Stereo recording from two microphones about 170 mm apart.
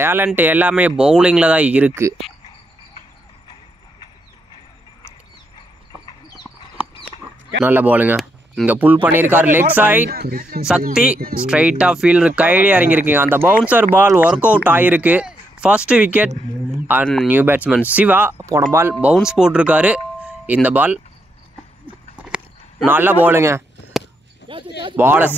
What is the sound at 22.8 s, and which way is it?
Speech, 10° right (ahead or behind).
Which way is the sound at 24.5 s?
30° right (ahead or behind).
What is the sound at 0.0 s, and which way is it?
Speech, 15° right (ahead or behind).